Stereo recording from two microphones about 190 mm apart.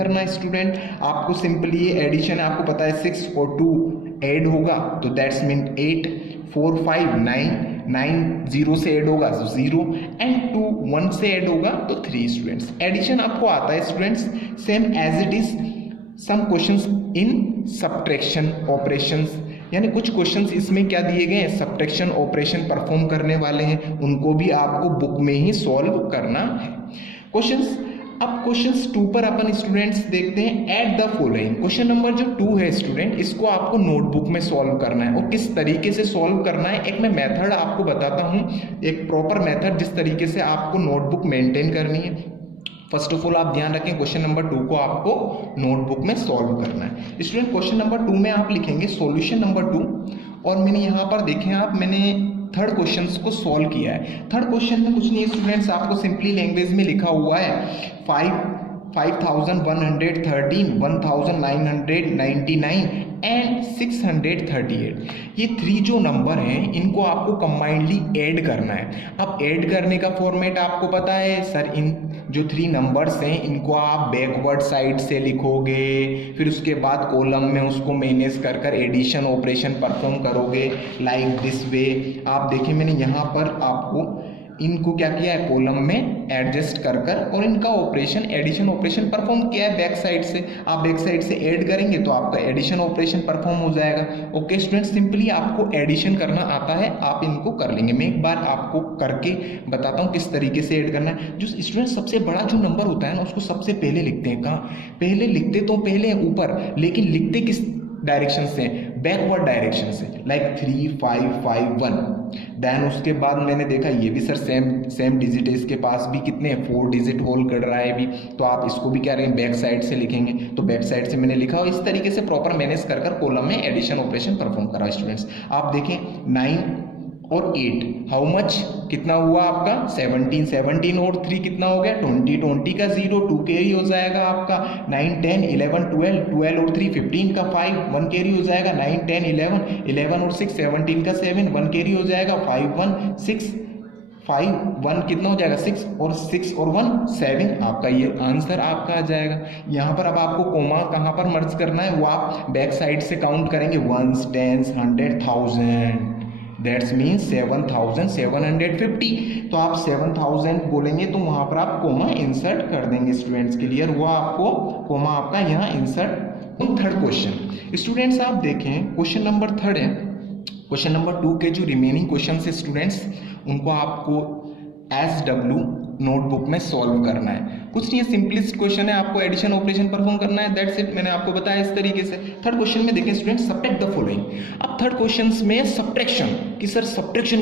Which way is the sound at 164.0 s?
40° left (ahead or behind).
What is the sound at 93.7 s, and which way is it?
A man's voice, 50° left (ahead or behind).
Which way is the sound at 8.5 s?
50° left (ahead or behind).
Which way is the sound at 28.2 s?
40° left (ahead or behind).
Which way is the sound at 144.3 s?
45° left (ahead or behind).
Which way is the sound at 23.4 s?
50° left (ahead or behind).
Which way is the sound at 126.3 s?
50° left (ahead or behind).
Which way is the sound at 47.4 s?
45° left (ahead or behind).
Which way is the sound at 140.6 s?
50° left (ahead or behind).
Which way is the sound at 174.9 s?
50° left (ahead or behind).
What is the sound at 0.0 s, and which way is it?
A man's voice, 50° left (ahead or behind).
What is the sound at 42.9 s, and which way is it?
A woman's voice, 50° left (ahead or behind).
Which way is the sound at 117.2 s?
50° left (ahead or behind).